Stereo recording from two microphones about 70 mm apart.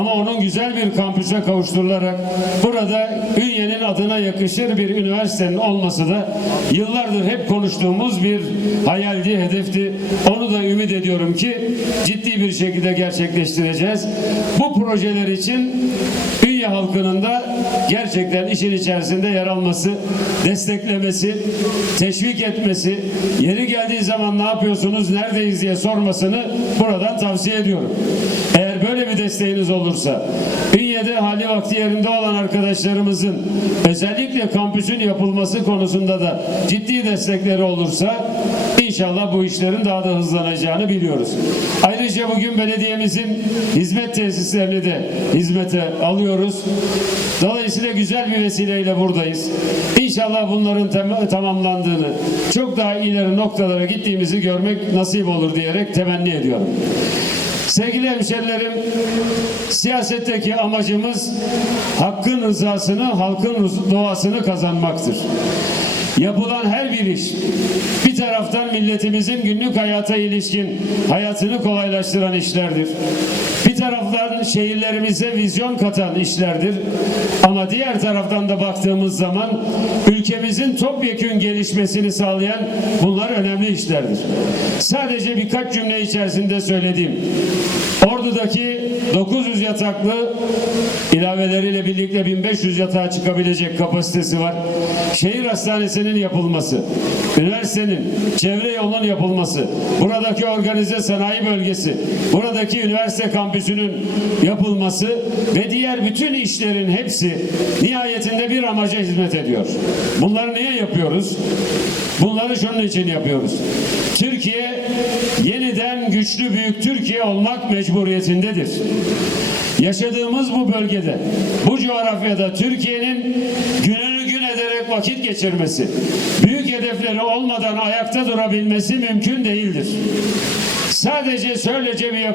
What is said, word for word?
Ama onun güzel bir kampüse kavuşturularak burada Ünye'nin adına yakışır bir üniversitenin olması da yıllardır hep konuştuğumuz bir hayaldi, hedefti. Onu da ümit ediyorum ki ciddi bir şekilde gerçekleştireceğiz. Bu projeler için Ünye halkının da gerçekten işin içerisinde yer alması, desteklemesi, teşvik etmesi, yeri geldiği zaman ne yapıyorsunuz, neredeyiz diye sormasını buradan tavsiye ediyorum. Eğer böyle bir desteğiniz olursa, Ünye'de hali vakti yerinde olan arkadaşlarımızın özellikle kampüsün yapılması konusunda da ciddi destekleri olursa İnşallah bu işlerin daha da hızlanacağını biliyoruz. Ayrıca bugün belediyemizin hizmet tesislerini de hizmete alıyoruz. Dolayısıyla güzel bir vesileyle buradayız. İnşallah bunların tam tamamlandığını, çok daha ileri noktalara gittiğimizi görmek nasip olur diyerek temenni ediyorum. Sevgili hemşerilerim, siyasetteki amacımız hakkın rızasını, halkın duasını kazanmaktır. Yapılan her bir iş, bir taraftan milletimizin günlük hayata ilişkin hayatını kolaylaştıran işlerdir. Bir taraftan şehirlerimize vizyon katan işlerdir. Ama diğer taraftan da baktığımız zaman ülkemizin topyekün gelişmesini sağlayan bunlar önemli işlerdir. Sadece birkaç cümle içerisinde söylediğim Ordu'daki dokuz yüz yataklı ilaveleriyle birlikte bin beş yüz yatağa çıkabilecek kapasitesi var. Şehir hastanesinin yapılması, üniversitenin çevre yolunun yapılması, buradaki organize sanayi bölgesi, buradaki üniversite kampüsünün yapılması ve diğer bütün işlerin hepsi nihayetinde bir amaca hizmet ediyor. Bunları niye yapıyoruz? Bunları şunun için yapıyoruz. Türkiye yeniden güçlü büyük Türkiye olmak mecburiyetindedir. Yaşadığımız bu bölgede, bu coğrafyada Türkiye'nin gününü gün ederek vakit geçirmesi, büyük hedefleri olmadan ayakta durabilmesi mümkün değildir. Sadece söylece bir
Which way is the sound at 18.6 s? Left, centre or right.
Left.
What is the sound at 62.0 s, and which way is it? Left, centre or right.
A man's voice, left.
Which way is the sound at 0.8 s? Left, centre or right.
Left.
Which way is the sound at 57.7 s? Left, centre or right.
Left.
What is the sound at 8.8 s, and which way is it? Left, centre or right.
Speech, left.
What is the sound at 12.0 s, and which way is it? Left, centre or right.
Speech, left.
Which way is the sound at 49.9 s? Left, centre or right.
Left.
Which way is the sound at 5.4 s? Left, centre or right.
Left.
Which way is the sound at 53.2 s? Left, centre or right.
Left.